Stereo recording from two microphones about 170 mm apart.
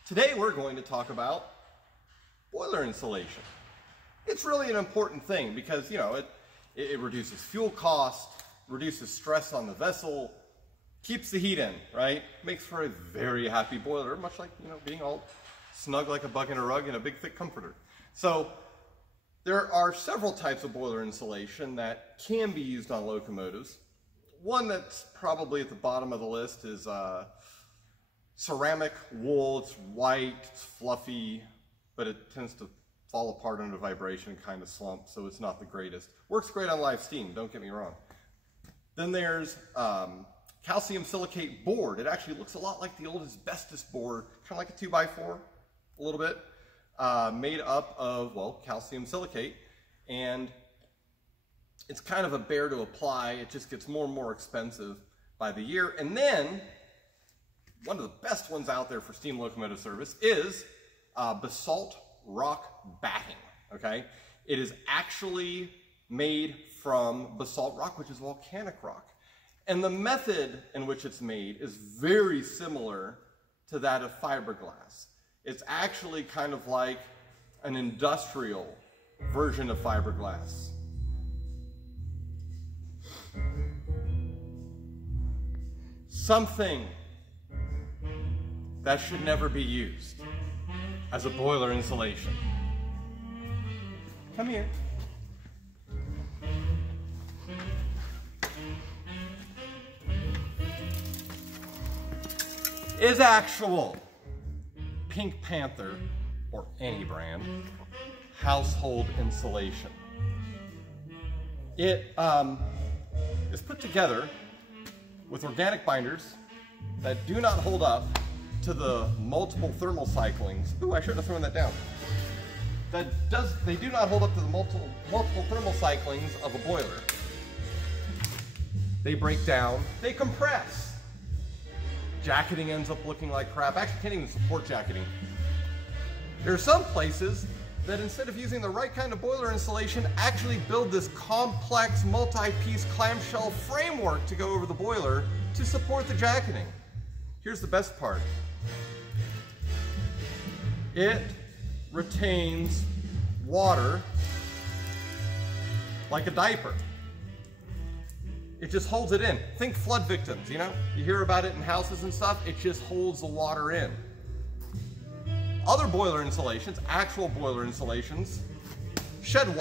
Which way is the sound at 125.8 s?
5° right (ahead or behind).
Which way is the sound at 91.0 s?
5° right (ahead or behind).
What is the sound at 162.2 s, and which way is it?
A man's voice, 5° left (ahead or behind).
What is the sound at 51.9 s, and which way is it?
Speech, 5° right (ahead or behind).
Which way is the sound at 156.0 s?
5° right (ahead or behind).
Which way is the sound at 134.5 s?
20° left (ahead or behind).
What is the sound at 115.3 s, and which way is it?
A man's voice, 10° right (ahead or behind).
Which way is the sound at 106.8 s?
Centre (ahead or behind).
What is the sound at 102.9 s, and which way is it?
A man's voice, 10° right (ahead or behind).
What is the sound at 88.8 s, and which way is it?
A man's voice, 5° right (ahead or behind).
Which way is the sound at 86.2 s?
5° right (ahead or behind).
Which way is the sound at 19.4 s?
5° right (ahead or behind).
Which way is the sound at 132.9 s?
5° left (ahead or behind).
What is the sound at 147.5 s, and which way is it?
Speech, centre (ahead or behind).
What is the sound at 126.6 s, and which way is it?
Speech, 5° left (ahead or behind).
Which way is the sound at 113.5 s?
10° right (ahead or behind).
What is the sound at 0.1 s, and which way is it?
A man's voice, 10° right (ahead or behind).